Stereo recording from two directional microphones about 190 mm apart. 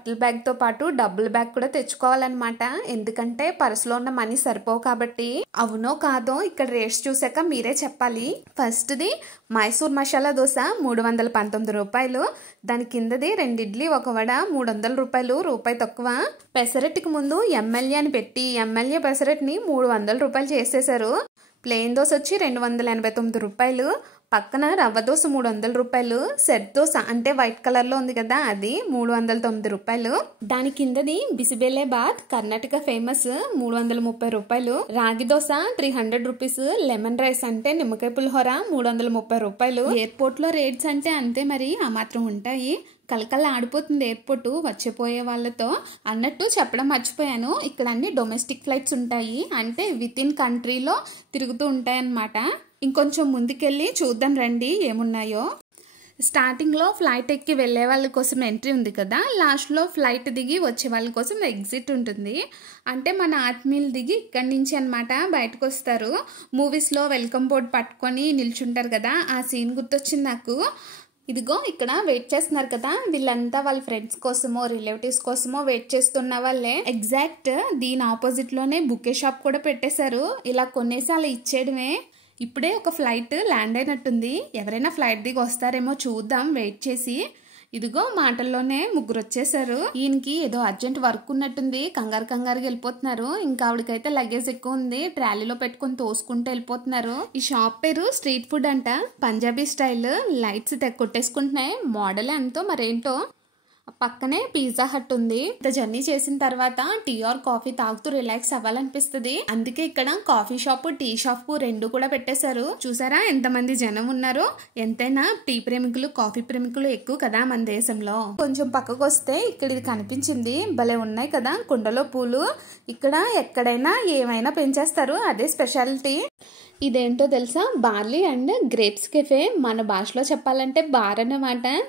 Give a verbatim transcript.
Single బ్యాగ్తో పాటు double bag కూడా తెచ్చుకోవాలన్నమాట. ఎందుకంటే పర్సులో ఉన్న మనీ సరిపోవు కాబట్టి. అవునో కాదో ఇక్కడ రేట్స్ చూసాక మీరే చెప్పాలి. ఫస్ట్ది మైసూర్ మసాలా దోశ మూడు వందల పంతొమ్మిది రూపాయలు. దాని కిందది రెండు ఇడ్లీ ఒక వడ మూడు వందల రూపాయలు, రూపాయి తక్కువ. పెసరట్టుకి ముందు ఎమ్మెల్యే అని పెట్టి ఎమ్మెల్యే పెసరట్టుని మూడు వందల రూపాయలు చేసేసారు. ప్లెయిన్ దోశ వచ్చి రెండు వందల ఎనభై తొమ్మిది రూపాయలు. పక్కన రవ్వ దోశ మూడు వందల రూపాయలు. సెట్ దోశ అంటే వైట్ కలర్ లో ఉంది కదా అది మూడు వందల తొమ్మిది రూపాయలు. దాని కిందది బిసిబెలే బాత్ కర్ణాటక ఫేమస్ మూడు వందల ముప్పై రూపాయలు. రాగి dosa three hundred rupees. Lemon rice అంటే నిమ్మకాయ పులిహోర మూడు వందల ముప్పై రూపాయలు. ఎయిర్పోర్ట్ లో రేట్స్ అంటే అంతే మరి, ఆ మాత్రం ఉంటాయి. కలకల్లా ఆడిపోతుంది ఎయిర్పోర్ట్ వచ్చిపోయే వాళ్ళతో. అన్నట్టు చెప్పడం మర్చిపోయాను, ఇక్కడ అన్ని డొమెస్టిక్ ఫ్లైట్స్ ఉంటాయి, అంటే విత్ ఇన్ కంట్రీలో తిరుగుతూ ఉంటాయి అన్నమాట. ఇంకొంచెం ముందుకెళ్ళి చూద్దాం రండి ఏమున్నాయో. స్టార్టింగ్లో ఫ్లైట్ ఎక్కి వెళ్ళే వాళ్ళ కోసం ఎంట్రీ ఉంది కదా, లాస్ట్లో ఫ్లైట్ దిగి వచ్చే వాళ్ళ కోసం ఎగ్జిట్ ఉంటుంది. అంటే మన ఆత్మీయులు దిగి ఇక్కడి నుంచి అనమాట బయటకు వస్తారు. మూవీస్లో వెల్కమ్ బోర్డ్ పట్టుకొని నిల్చుంటారు కదా, ఆ సీన్ గుర్తొచ్చింది నాకు. ఇదిగో ఇక్కడ వెయిట్ చేస్తున్నారు కదా, వీళ్ళంతా వాళ్ళ ఫ్రెండ్స్ కోసమో రిలేటివ్స్ కోసమో వెయిట్ చేస్తున్న వాళ్ళే. ఎగ్జాక్ట్ దీని ఆపోజిట్ లోనే బుకే షాప్ కూడా పెట్టేశారు. ఇలా కొనేసి అలా ఇచ్చేయడమే. ఇప్పుడే ఒక ఫ్లైట్ ల్యాండ్ అయినట్టుంది, ఎవరైనా ఫ్లైట్ దిగి వస్తారేమో చూద్దాం వెయిట్ చేసి. ఇదిగో మాటల్లోనే ముగ్గురు వచ్చేసారు. ఈయనకి ఏదో అర్జెంట్ వర్క్ ఉన్నట్టుంది, కంగారు కంగారుగా వెళ్ళిపోతున్నారు. ఇంకా ఆవిడకైతే లగేజ్ ఎక్కువ ఉంది, ట్రాలీలో పెట్టుకుని తోసుకుంటూ వెళ్ళిపోతున్నారు. ఈ షాప్ పేరు స్ట్రీట్ ఫుడ్ అంట, పంజాబీ స్టైల్. లైట్స్ కొట్టేసుకుంటున్నాయి, మోడల్ ఎంతో మరేంటో. పక్కనే పిజ్జా హట్ ఉంది. ఇంత జర్నీ చేసిన తర్వాత టీ ఆర్ కాఫీ తాగుతూ రిలాక్స్ అవ్వాలనిపిస్తుంది. అందుకే ఇక్కడ కాఫీ షాప్ టీ షాప్ రెండు కూడా పెట్టేశారు. చూసారా ఎంతమంది జనం ఉన్నారు. ఎంతైనా టీ ప్రేమికులు కాఫీ ప్రేమికులు ఎక్కువ కదా మన దేశంలో. కొంచెం పక్కకు వస్తే ఇక్కడ ఇది కనిపించింది, భలే ఉన్నాయి కదా కుండలో పూలు. ఇక్కడ ఎక్కడైనా ఏమైనా పెంచేస్తారు, అదే స్పెషాలిటీ. ఇదేంటో తెలుసా, బార్లీ అండ్ గ్రేప్స్ కెఫే. మన భాషలో చెప్పాలంటే బార్ అన్నమాట.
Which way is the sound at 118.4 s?
15° right (ahead or behind).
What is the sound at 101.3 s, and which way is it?
A woman's voice, 25° right (ahead or behind).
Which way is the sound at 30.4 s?
30° right (ahead or behind).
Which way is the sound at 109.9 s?
35° right (ahead or behind).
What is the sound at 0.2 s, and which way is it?
A woman's voice, 20° right (ahead or behind).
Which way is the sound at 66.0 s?
50° right (ahead or behind).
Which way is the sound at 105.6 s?
35° right (ahead or behind).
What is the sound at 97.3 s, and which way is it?
Speech, 40° right (ahead or behind).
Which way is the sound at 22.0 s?
15° right (ahead or behind).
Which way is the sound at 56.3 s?
50° right (ahead or behind).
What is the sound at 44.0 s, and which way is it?
Speech, 35° right (ahead or behind).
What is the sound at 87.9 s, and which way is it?
A woman's voice, 30° right (ahead or behind).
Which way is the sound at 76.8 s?
35° right (ahead or behind).